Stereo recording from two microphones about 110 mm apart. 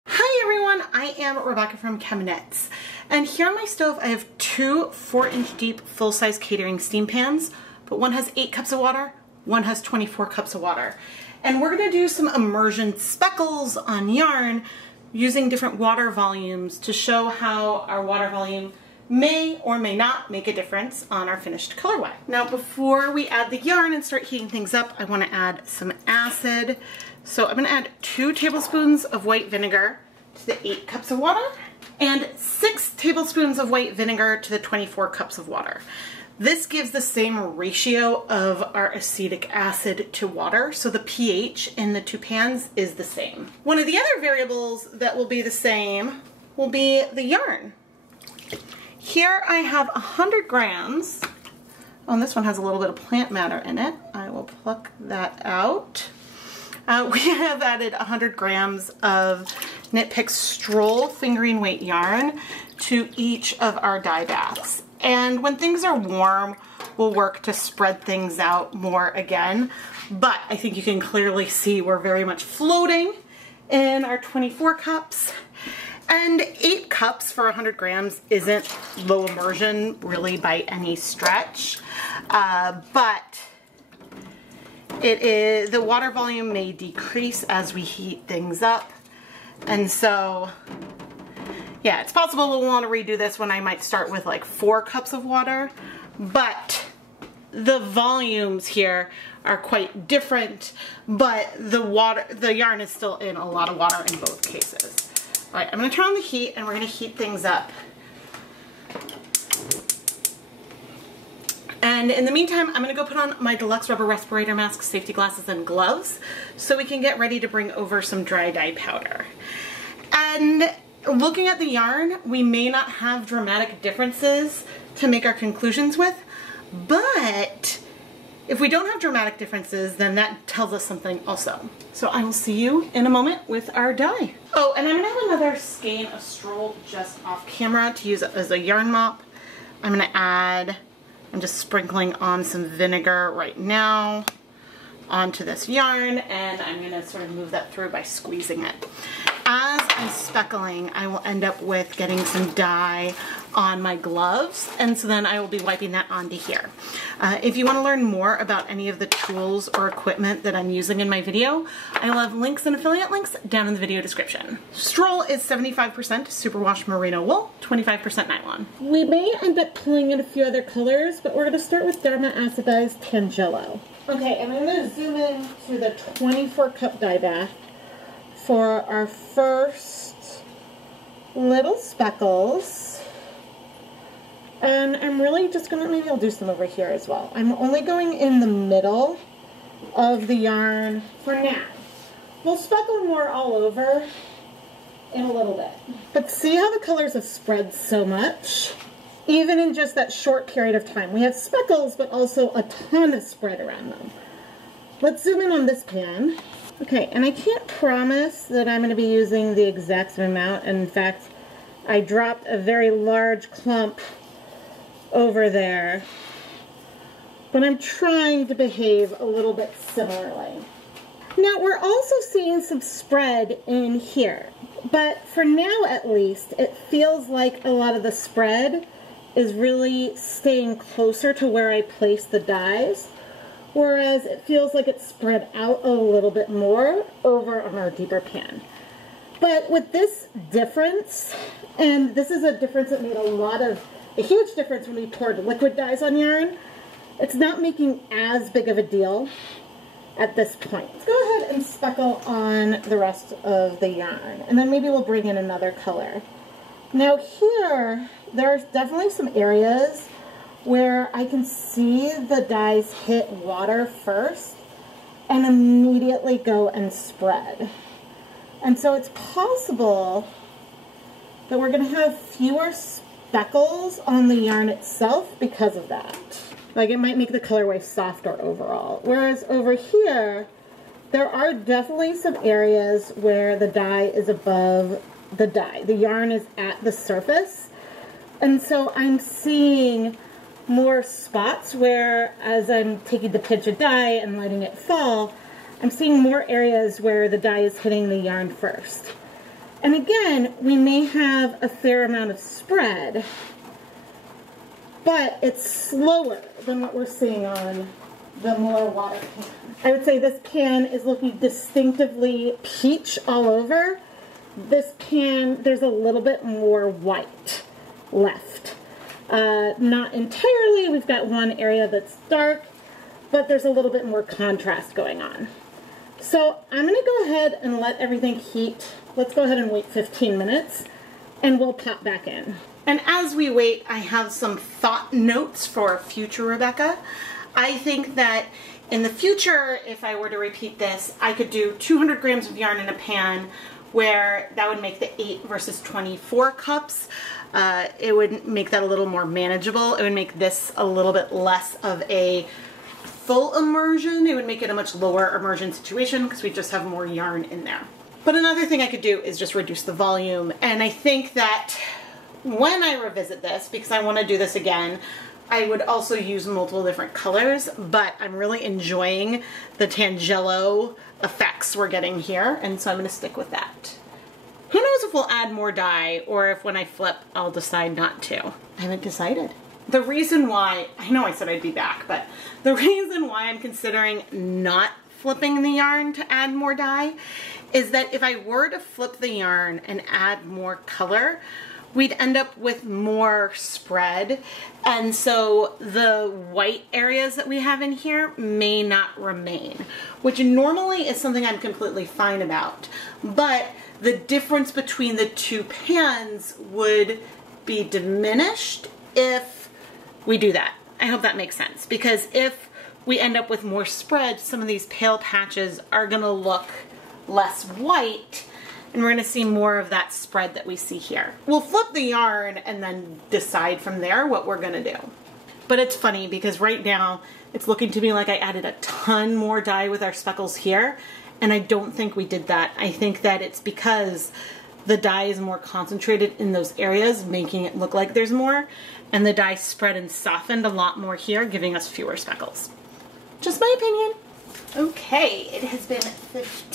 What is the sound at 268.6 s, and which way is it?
Speech, 20° right (ahead or behind).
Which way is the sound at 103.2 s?
15° left (ahead or behind).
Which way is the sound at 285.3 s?
10° left (ahead or behind).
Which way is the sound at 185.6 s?
5° right (ahead or behind).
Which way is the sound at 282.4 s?
10° left (ahead or behind).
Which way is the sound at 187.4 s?
5° right (ahead or behind).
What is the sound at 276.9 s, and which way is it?
Speech, 90° left.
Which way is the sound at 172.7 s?
15° right (ahead or behind).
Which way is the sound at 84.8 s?
15° left (ahead or behind).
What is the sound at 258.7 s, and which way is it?
Speech, 15° right (ahead or behind).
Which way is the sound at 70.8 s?
50° right (ahead or behind).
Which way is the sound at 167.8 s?
65° right (ahead or behind).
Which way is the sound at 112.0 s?
50° right (ahead or behind).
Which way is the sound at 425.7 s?
45° right (ahead or behind).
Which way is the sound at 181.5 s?
Centre (ahead or behind).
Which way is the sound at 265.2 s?
20° right (ahead or behind).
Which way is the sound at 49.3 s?
15° right (ahead or behind).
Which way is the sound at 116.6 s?
15° right (ahead or behind).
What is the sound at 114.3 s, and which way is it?
A woman's voice, 70° right (ahead or behind).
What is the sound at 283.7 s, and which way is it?
A woman's voice, 55° left (ahead or behind).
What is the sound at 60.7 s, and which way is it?
Speech, 10° right (ahead or behind).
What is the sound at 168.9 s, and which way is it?
Speech, 55° right (ahead or behind).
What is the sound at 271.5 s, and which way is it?
Speech, 15° right (ahead or behind).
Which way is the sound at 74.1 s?
5° left (ahead or behind).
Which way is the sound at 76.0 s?
15° left (ahead or behind).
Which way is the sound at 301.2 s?
20° left (ahead or behind).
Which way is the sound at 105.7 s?
10° left (ahead or behind).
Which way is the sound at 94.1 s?
15° left (ahead or behind).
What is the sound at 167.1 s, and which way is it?
Speech, 45° right (ahead or behind).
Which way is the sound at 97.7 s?
50° left (ahead or behind).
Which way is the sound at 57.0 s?
20° right (ahead or behind).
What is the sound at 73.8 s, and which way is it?
Speech, 5° right (ahead or behind).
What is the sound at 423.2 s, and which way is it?
A woman's voice, 20° right (ahead or behind).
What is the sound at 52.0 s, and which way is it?
Speech, 15° right (ahead or behind).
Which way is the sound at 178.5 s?
5° right (ahead or behind).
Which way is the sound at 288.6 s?
15° left (ahead or behind).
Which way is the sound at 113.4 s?
20° right (ahead or behind).